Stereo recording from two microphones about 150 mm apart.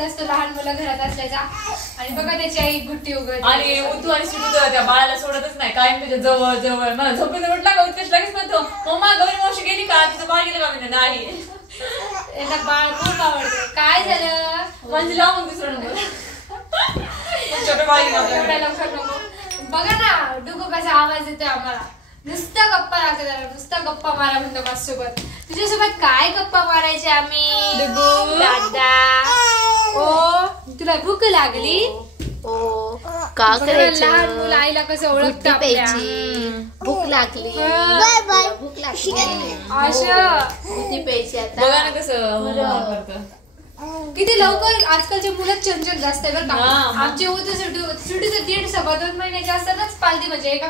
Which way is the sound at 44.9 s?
30° right (ahead or behind).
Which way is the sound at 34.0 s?
90° right.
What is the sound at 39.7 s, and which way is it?
A woman's voice, 15° right (ahead or behind).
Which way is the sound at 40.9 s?
25° left (ahead or behind).